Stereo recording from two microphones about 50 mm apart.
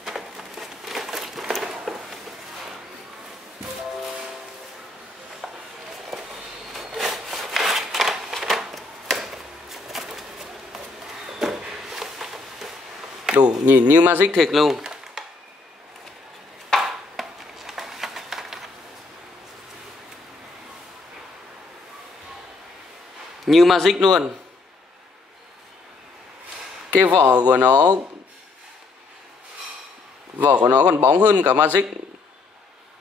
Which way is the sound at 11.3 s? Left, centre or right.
Centre.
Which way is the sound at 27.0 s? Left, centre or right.
Right.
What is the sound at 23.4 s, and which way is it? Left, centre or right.
A man's voice, centre.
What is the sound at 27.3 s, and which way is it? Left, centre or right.
Speech, right.